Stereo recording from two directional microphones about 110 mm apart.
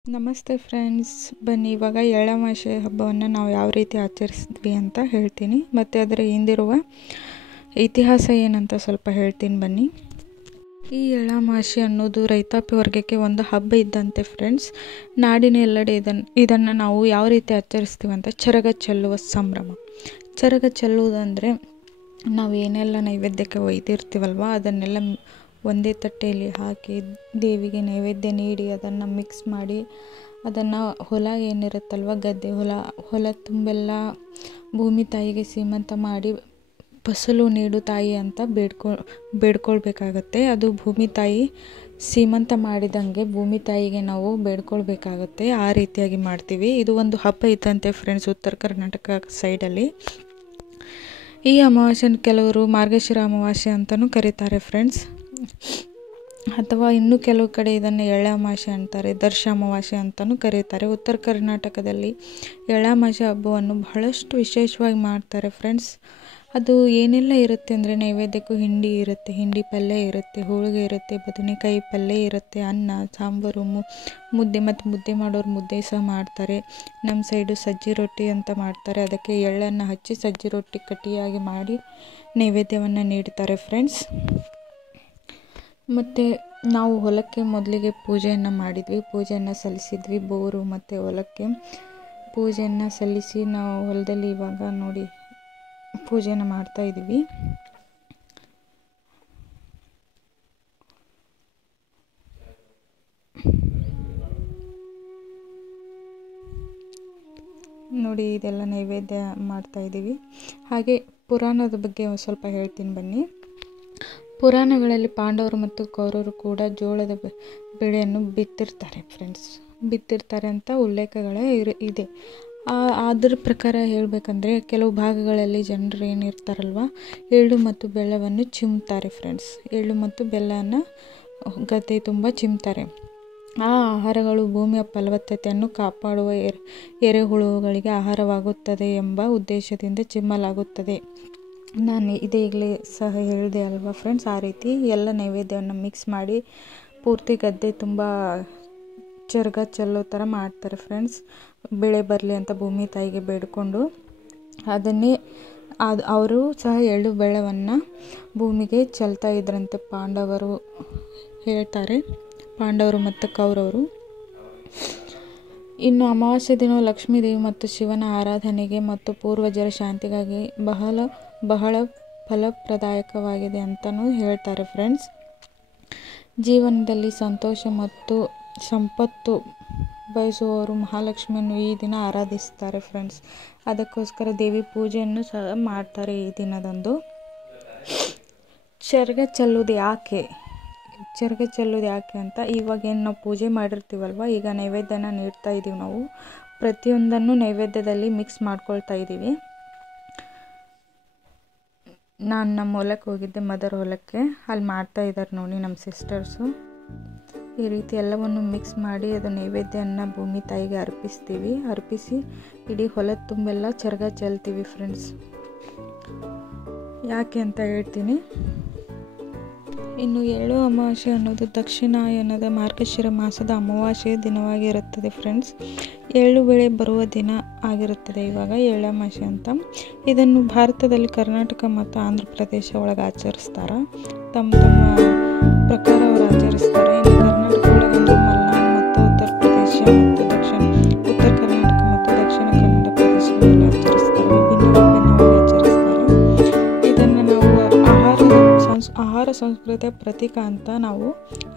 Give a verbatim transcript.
ನಮಸ್ತೆ ಫ್ರೆಂಡ್ಸ್, ಬನ್ನಿ ಇವಾಗ ಎಳ್ಳಮಾವಾಸ್ಯೆ ಹಬ್ಬವನ್ನು ನಾವು ಯಾವ ರೀತಿ ಆಚರಿಸಿದ್ವಿ ಅಂತ ಹೇಳ್ತೀನಿ. ಮತ್ತು ಅದರ ಹಿಂದಿರುವ ಇತಿಹಾಸ ಏನಂತ ಸ್ವಲ್ಪ ಹೇಳ್ತೀನಿ ಬನ್ನಿ. ಈ ಎಳ್ಳಮಾವಾಸ್ಯೆ ಅನ್ನೋದು ರೈತಾಪಿ ವರ್ಗಕ್ಕೆ ಒಂದು ಹಬ್ಬ ಇದ್ದಂತೆ ಫ್ರೆಂಡ್ಸ್. ನಾಡಿನ ಎಲ್ಲೆಡೆ ಇದನ್ನು ಇದನ್ನು ನಾವು ಯಾವ ರೀತಿ ಆಚರಿಸ್ತೀವಿ ಅಂತ ಚರಗ ಚೆಲ್ಲುವ ಸಂಭ್ರಮ. ಚರಗ ಚೆಲ್ಲುವುದಂದರೆ ನಾವು ಏನೆಲ್ಲ ನೈವೇದ್ಯಕ್ಕೆ ಒಯ್ದಿರ್ತೀವಲ್ವ ಅದನ್ನೆಲ್ಲ ಒಂದೇ ತಟ್ಟೆಯಲ್ಲಿ ಹಾಕಿ ದೇವಿಗೆ ನೈವೇದ್ಯ ನೀಡಿ ಅದನ್ನು ಮಿಕ್ಸ್ ಮಾಡಿ ಅದನ್ನು ಹೊಲ ಏನಿರುತ್ತಲ್ವ ಗದ್ದೆ ಹೊಲ ಹೊಲ ತುಂಬೆಲ್ಲ ಭೂಮಿ ತಾಯಿಗೆ ಸೀಮಂತ ಮಾಡಿ ಫಸಲು ನೀಡು ತಾಯಿ ಅಂತ ಬೇಡ್ಕೊ ಬೇಡ್ಕೊಳ್ಬೇಕಾಗತ್ತೆ. ಅದು ಭೂಮಿ ತಾಯಿ ಸೀಮಂತ ಮಾಡಿದಂಗೆ ಭೂಮಿ ತಾಯಿಗೆ ನಾವು ಬೇಡ್ಕೊಳ್ಬೇಕಾಗತ್ತೆ. ಆ ರೀತಿಯಾಗಿ ಮಾಡ್ತೀವಿ. ಇದು ಒಂದು ಹಬ್ಬ ಇದ್ದಂತೆ ಫ್ರೆಂಡ್ಸ್ ಉತ್ತರ ಕರ್ನಾಟಕ ಸೈಡಲ್ಲಿ. ಈ ಅಮಾವಾಸ್ಯೆನ ಕೆಲವರು ಮಾರ್ಗಶಿರ ಅಮಾವಾಸ್ಯೆ ಅಂತಲೂ ಕರೀತಾರೆ ಫ್ರೆಂಡ್ಸ್. ಅಥವಾ ಇನ್ನು ಕೆಲವು ಕಡೆ ಇದನ್ನು ಎಳ್ಳಮಾವಾಸ್ಯೆ ಅಂತಾರೆ, ದರ್ಶ ಅಮಾವಾಸ್ಯೆ ಅಂತಲೂ ಕರೀತಾರೆ. ಉತ್ತರ ಕರ್ನಾಟಕದಲ್ಲಿ ಎಳ್ಳಮಾವಾಸ್ಯೆ ಹಬ್ಬವನ್ನು ಬಹಳಷ್ಟು ವಿಶೇಷವಾಗಿ ಮಾಡ್ತಾರೆ ಫ್ರೆಂಡ್ಸ್. ಅದು ಏನೆಲ್ಲ ಇರುತ್ತೆ ಅಂದರೆ ನೈವೇದ್ಯಕ್ಕೂ ಹಿಂಡಿ ಇರುತ್ತೆ, ಹಿಂಡಿ ಪಲ್ಯ ಇರುತ್ತೆ, ಹೋಳಿಗೆ ಇರುತ್ತೆ, ಬದನೆಕಾಯಿ ಪಲ್ಯ ಇರುತ್ತೆ, ಅನ್ನ ಸಾಂಬಾರು ಮುದ್ದೆ ಮತ್ತು ಮುದ್ದೆ ಮಾಡೋರು ಮುದ್ದೆ ಸಹ ಮಾಡ್ತಾರೆ. ನಮ್ಮ ಸೈಡು ಸಜ್ಜಿ ರೊಟ್ಟಿ ಅಂತ ಮಾಡ್ತಾರೆ. ಅದಕ್ಕೆ ಎಳ್ಳನ್ನು ಹಚ್ಚಿ ಸಜ್ಜಿ ರೊಟ್ಟಿ ಕಟ್ಟಿಯಾಗಿ ಮಾಡಿ ನೈವೇದ್ಯವನ್ನು ನೀಡ್ತಾರೆ ಫ್ರೆಂಡ್ಸ್. ಮತ್ತು ನಾವು ಹೊಲಕ್ಕೆ ಮೊದಲಿಗೆ ಪೂಜೆಯನ್ನು ಮಾಡಿದ್ವಿ, ಪೂಜೆಯನ್ನು ಸಲ್ಲಿಸಿದ್ವಿ. ಬೋರು ಮತ್ತು ಹೊಲಕ್ಕೆ ಪೂಜೆಯನ್ನು ಸಲ್ಲಿಸಿ ನಾವು ಹೊಲದಲ್ಲಿ ಇವಾಗ ನೋಡಿ ಪೂಜೆಯನ್ನು ಮಾಡ್ತಾಯಿದ್ವಿ. ನೋಡಿ ಇದೆಲ್ಲ ನೈವೇದ್ಯ ಮಾಡ್ತಾಯಿದ್ದೀವಿ. ಹಾಗೆ ಪುರಾಣದ ಬಗ್ಗೆ ಸ್ವಲ್ಪ ಹೇಳ್ತೀನಿ ಬನ್ನಿ. ಪುರಾಣಗಳಲ್ಲಿ ಪಾಂಡವರು ಮತ್ತು ಕೌರವರು ಕೂಡ ಜೋಳದ ಬೆಳೆಯನ್ನು ಬಿತ್ತಿರ್ತಾರೆ ಫ್ರೆಂಡ್ಸ್. ಬಿತ್ತಿರ್ತಾರೆ ಅಂತ ಉಲ್ಲೇಖಗಳೇ ಇರ ಇದೆ ಅದ್ರ ಪ್ರಕಾರ ಹೇಳಬೇಕಂದ್ರೆ ಕೆಲವು ಭಾಗಗಳಲ್ಲಿ ಜನರು ಏನಿರ್ತಾರಲ್ವ ಎಳ್ಳು ಮತ್ತು ಬೆಲ್ಲವನ್ನು ಚಿಮ್ತಾರೆ ಫ್ರೆಂಡ್ಸ್. ಎಳ್ಳು ಮತ್ತು ಬೆಲ್ಲನ ಗದ್ದೆ ತುಂಬ ಚಿಮ್ತಾರೆ. ಆ ಆಹಾರಗಳು ಭೂಮಿಯ ಫಲವತ್ತತೆಯನ್ನು ಕಾಪಾಡುವ ಎರೆ ಎರೆಹುಳುಗಳಿಗೆ ಆಹಾರವಾಗುತ್ತದೆ ಎಂಬ ಉದ್ದೇಶದಿಂದ ಚಿಮ್ಮಲಾಗುತ್ತದೆ. ನಾನು ಇದೇಗಲೇ ಸಹ ಹೇಳಿದೆ ಅಲ್ವಾ ಫ್ರೆಂಡ್ಸ್. ಆ ರೀತಿ ಎಲ್ಲ ನೈವೇದ್ಯವನ್ನು ಮಿಕ್ಸ್ ಮಾಡಿ ಪೂರ್ತಿ ಗದ್ದೆ ತುಂಬ ಚರಗ ಚೆಲ್ಲೋ ಥರ ಮಾಡ್ತಾರೆ ಫ್ರೆಂಡ್ಸ್. ಬೆಳೆ ಬರಲಿ ಅಂತ ಭೂಮಿ ತಾಯಿಗೆ ಬೇಡಿಕೊಂಡು ಅದನ್ನೇ ಅದು ಅವರು ಸಹ ಎಳ್ಳು ಬೆಳೆವನ್ನು ಭೂಮಿಗೆ ಚೆಲ್ತಾ ಇದ್ರಂತೆ ಪಾಂಡವರು ಹೇಳ್ತಾರೆ, ಪಾಂಡವರು ಮತ್ತು ಕೌರವರು. ಇನ್ನು ಅಮಾವಾಸ್ಯೆ ದಿನ ಲಕ್ಷ್ಮೀದೇವಿ ಮತ್ತು ಶಿವನ ಆರಾಧನೆಗೆ ಮತ್ತು ಪೂರ್ವಜರ ಶಾಂತಿಗಾಗಿ ಬಹಳ ಬಹಳ ಫಲಪ್ರದಾಯಕವಾಗಿದೆ ಅಂತಲೂ ಹೇಳ್ತಾರೆ ಫ್ರೆಂಡ್ಸ್. ಜೀವನದಲ್ಲಿ ಸಂತೋಷ ಮತ್ತು ಸಂಪತ್ತು ಬಯಸುವವರು ಮಹಾಲಕ್ಷ್ಮಿಯನ್ನು ಈ ದಿನ ಆರಾಧಿಸ್ತಾರೆ ಫ್ರೆಂಡ್ಸ್. ಅದಕ್ಕೋಸ್ಕರ ದೇವಿ ಪೂಜೆಯನ್ನು ಸಹ ಮಾಡ್ತಾರೆ ಈ ದಿನದಂದು. ಚರಗ ಚೆಲ್ಲೋದು ಯಾಕೆ ಚರಗ ಚೆಲ್ಲೋದು ಯಾಕೆ ಅಂತ ಇವಾಗೇನು ನಾವು ಪೂಜೆ ಮಾಡಿರ್ತೀವಲ್ವ, ಈಗ ನೈವೇದ್ಯನ ನೀಡ್ತಾ ಇದ್ದೀವಿ. ನಾವು ಪ್ರತಿಯೊಂದನ್ನು ನೈವೇದ್ಯದಲ್ಲಿ ಮಿಕ್ಸ್ ಮಾಡ್ಕೊಳ್ತಾ ಇದ್ದೀವಿ. ನಾನು ನಮ್ಮ ಹೊಲಕ್ಕೆ ಹೋಗಿದ್ದೆ, ಮದರ್ ಹೊಲಕ್ಕೆ. ಅಲ್ಲಿ ಮಾಡ್ತಾ ಇದ್ದಾರೆ ನೋಡಿ ನಮ್ಮ ಸಿಸ್ಟರ್ಸು. ಈ ರೀತಿ ಎಲ್ಲವನ್ನು ಮಿಕ್ಸ್ ಮಾಡಿ ಅದು ನೈವೇದ್ಯನ ಭೂಮಿ ತಾಯಿಗೆ ಅರ್ಪಿಸ್ತೀವಿ. ಅರ್ಪಿಸಿ ಇಡೀ ಹೊಲದ ತುಂಬೆಲ್ಲ ಚರಗ ಚೆಲ್ತೀವಿ ಫ್ರೆಂಡ್ಸ್. ಯಾಕೆ ಅಂತ ಹೇಳ್ತೀನಿ. ಇನ್ನು ಎಳ್ಳು ಅಮಾವಾಸ್ಯೆ ಅನ್ನೋದು ದಕ್ಷಿಣಾಯನದ ಮಾರ್ಗಶಿರ ಮಾಸದ ಅಮಾವಾಸ್ಯೆಯ ದಿನವಾಗಿರುತ್ತದೆ ಫ್ರೆಂಡ್ಸ್. ಎಳ್ಳು ಬೆಳೆ ಬರುವ ದಿನ ಆಗಿರುತ್ತದೆ ಇವಾಗ ಎಳ್ಳಮಾವಾಸ್ಯೆ ಅಂತ. ಇದನ್ನು ಭಾರತದಲ್ಲಿ ಕರ್ನಾಟಕ ಮತ್ತು ಆಂಧ್ರ ಪ್ರದೇಶ ಒಳಗೆ ಆಚರಿಸ್ತಾರೆ. ತಮ್ಮ ತಮ್ಮ ಪ್ರಕಾರ ಅವರು ಆಚರಿಸ್ತಾರೆ. ಇನ್ನು ಕರ್ನಾಟಕ ಒಳಗೆ ಅಂದರೆ ಮಲೆನಾಡು ಮತ್ತು ಉತ್ತರ ಪ್ರದೇಶ ಮತ್ತು ದಕ್ಷಿಣ ಉತ್ತರ ಕರ್ನಾಟಕ ಮತ್ತು ದಕ್ಷಿಣ ಕನ್ನಡ ಪ್ರದೇಶಗಳಲ್ಲಿ ಆಚರಿಸ್ತಾರೆ. ವಿಭಿನ್ನ ವಿಭಿನ್ನವಾಗಿ ಆಚರಿಸ್ತಾರೆ. ಇದನ್ನು ನಾವು ಆಹಾರ ಸಂಸ್ ಆಹಾರ ಸಂಸ್ಕೃತಿಯ ಪ್ರತೀಕ ಅಂತ ನಾವು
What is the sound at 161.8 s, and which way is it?
Speech, 90° left.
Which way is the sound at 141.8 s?
35° left (ahead or behind).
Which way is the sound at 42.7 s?
40° left (ahead or behind).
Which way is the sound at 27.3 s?
40° left (ahead or behind).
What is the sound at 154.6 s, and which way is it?
Speech, 30° left (ahead or behind).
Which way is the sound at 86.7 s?
40° left (ahead or behind).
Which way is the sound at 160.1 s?
25° left (ahead or behind).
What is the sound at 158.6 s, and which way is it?
Speech, 30° left (ahead or behind).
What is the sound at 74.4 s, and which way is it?
Speech, 75° left (ahead or behind).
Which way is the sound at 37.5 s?
55° left (ahead or behind).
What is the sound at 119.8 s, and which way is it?
Speech, 40° left (ahead or behind).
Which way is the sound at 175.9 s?
50° left (ahead or behind).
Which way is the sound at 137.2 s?
55° left (ahead or behind).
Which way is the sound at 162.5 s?
70° left (ahead or behind).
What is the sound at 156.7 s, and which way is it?
A woman's voice, 40° left (ahead or behind).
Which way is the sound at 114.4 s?
45° left (ahead or behind).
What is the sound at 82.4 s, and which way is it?
Speech, 75° left (ahead or behind).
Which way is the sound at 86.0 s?
55° left (ahead or behind).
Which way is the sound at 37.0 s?
65° left (ahead or behind).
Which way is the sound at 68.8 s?
65° left (ahead or behind).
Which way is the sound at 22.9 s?
75° left (ahead or behind).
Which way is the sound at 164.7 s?
20° left (ahead or behind).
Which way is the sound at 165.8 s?
45° left (ahead or behind).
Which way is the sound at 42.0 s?
60° left (ahead or behind).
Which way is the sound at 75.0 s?
60° left (ahead or behind).